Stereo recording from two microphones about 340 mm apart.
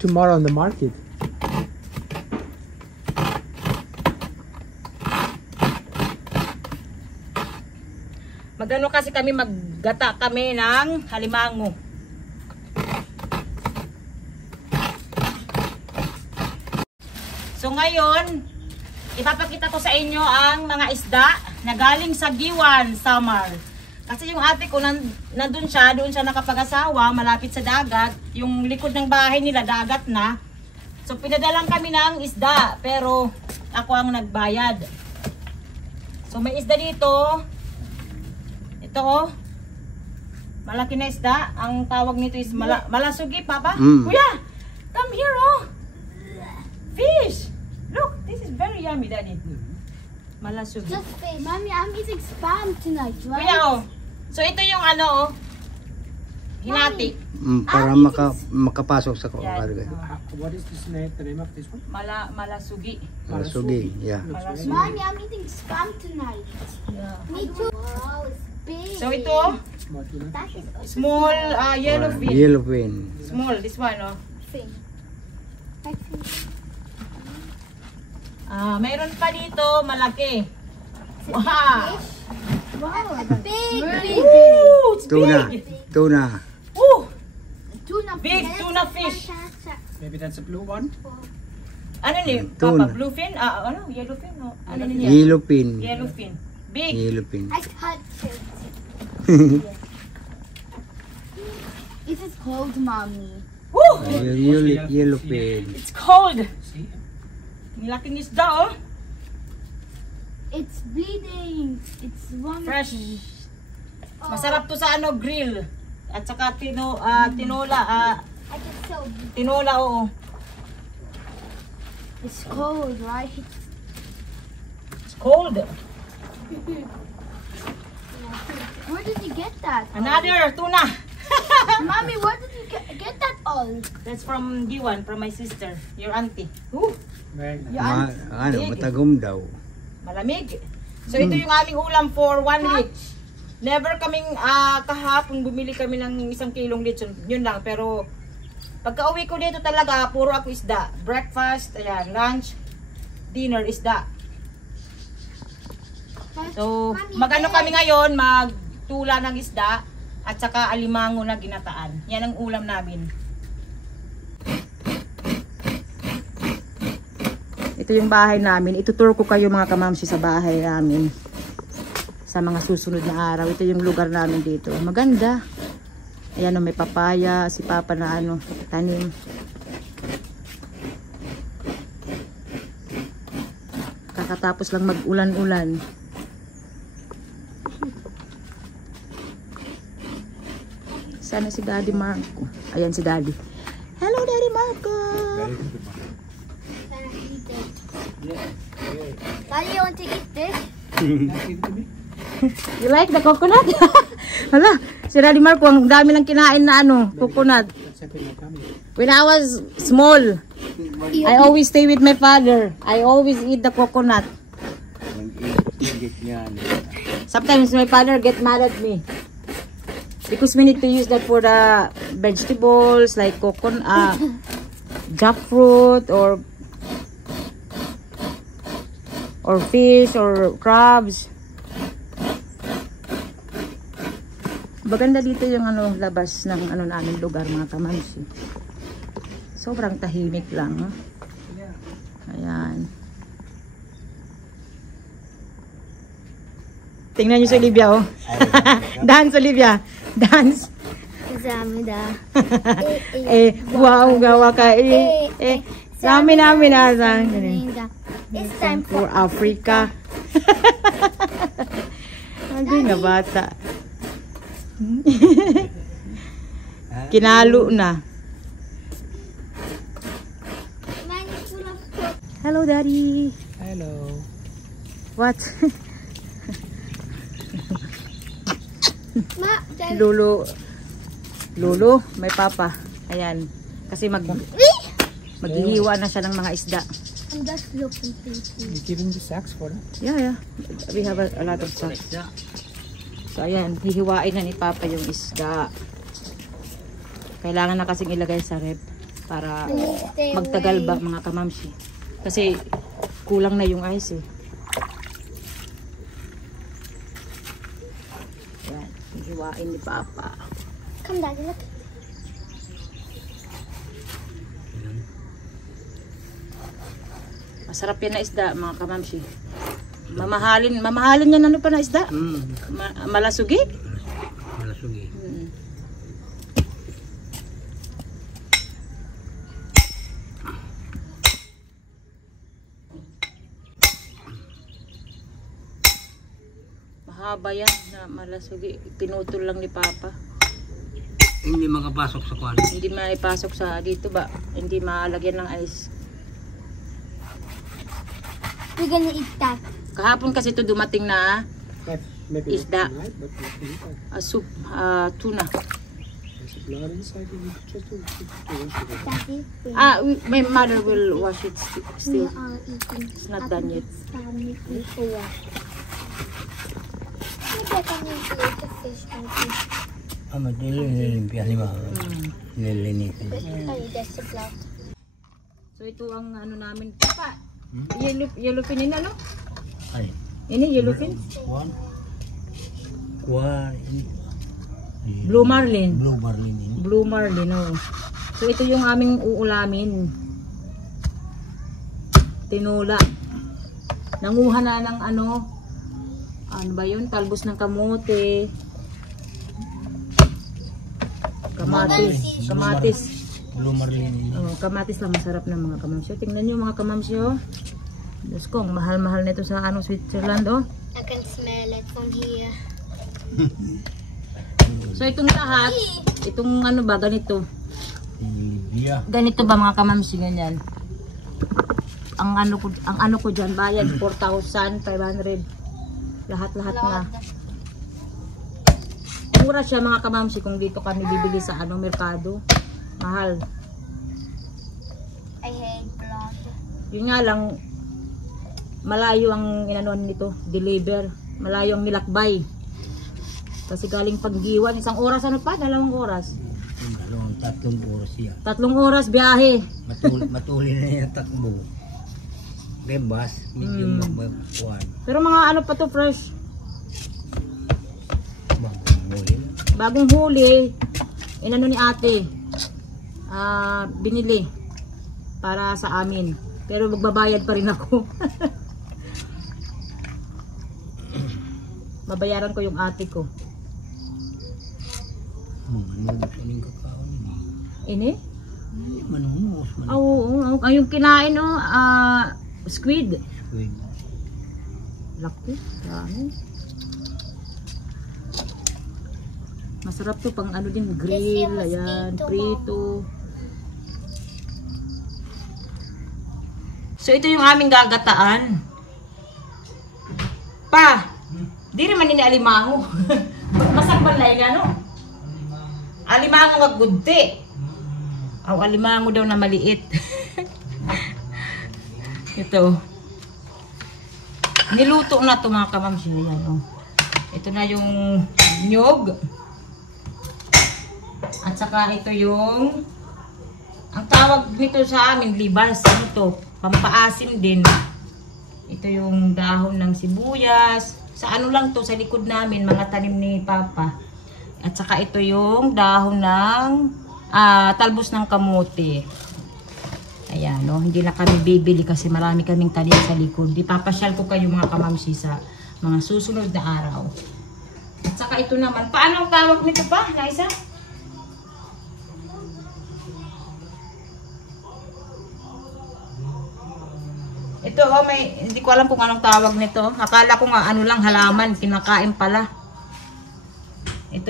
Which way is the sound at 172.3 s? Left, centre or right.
Centre.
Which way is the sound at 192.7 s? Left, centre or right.
Centre.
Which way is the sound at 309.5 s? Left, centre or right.
Centre.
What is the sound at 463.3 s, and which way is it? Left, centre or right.
Speech, centre.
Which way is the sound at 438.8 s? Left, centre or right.
Centre.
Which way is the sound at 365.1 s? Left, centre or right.
Centre.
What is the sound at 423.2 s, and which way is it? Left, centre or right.
Speech, centre.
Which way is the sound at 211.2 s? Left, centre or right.
Centre.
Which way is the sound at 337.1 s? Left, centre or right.
Centre.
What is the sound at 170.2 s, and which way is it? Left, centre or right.
A woman's voice, centre.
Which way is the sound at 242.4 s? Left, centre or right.
Centre.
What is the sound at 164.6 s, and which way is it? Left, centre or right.
Rub, centre.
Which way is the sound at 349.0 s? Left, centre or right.
Centre.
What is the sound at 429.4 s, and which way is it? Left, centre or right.
Speech, centre.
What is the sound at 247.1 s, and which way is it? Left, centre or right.
A woman's voice, centre.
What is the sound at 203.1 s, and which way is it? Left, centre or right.
Speech, centre.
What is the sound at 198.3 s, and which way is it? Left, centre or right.
Wood, centre.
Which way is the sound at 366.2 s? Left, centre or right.
Centre.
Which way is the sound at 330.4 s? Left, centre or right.
Centre.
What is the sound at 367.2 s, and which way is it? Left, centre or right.
Wood, centre.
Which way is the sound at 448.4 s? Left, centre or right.
Centre.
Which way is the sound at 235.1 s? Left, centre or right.
Centre.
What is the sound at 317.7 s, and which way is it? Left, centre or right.
A woman's voice, centre.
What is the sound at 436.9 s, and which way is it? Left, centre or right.
Speech, centre.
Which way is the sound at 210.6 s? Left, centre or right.
Centre.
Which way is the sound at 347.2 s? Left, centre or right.
Centre.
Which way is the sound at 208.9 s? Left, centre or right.
Centre.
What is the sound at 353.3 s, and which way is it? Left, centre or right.
Speech, centre.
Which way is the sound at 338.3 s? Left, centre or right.
Centre.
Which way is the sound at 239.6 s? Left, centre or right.
Centre.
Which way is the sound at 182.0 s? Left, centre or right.
Left.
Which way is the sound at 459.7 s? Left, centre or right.
Centre.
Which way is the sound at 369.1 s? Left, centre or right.
Centre.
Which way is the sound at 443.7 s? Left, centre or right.
Centre.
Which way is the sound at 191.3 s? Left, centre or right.
Centre.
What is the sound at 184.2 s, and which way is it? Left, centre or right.
Speech, centre.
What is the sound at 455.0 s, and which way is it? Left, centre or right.
Speech, centre.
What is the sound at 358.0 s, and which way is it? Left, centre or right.
Speech, centre.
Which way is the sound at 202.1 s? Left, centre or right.
Centre.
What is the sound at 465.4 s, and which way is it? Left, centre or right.
Speech, centre.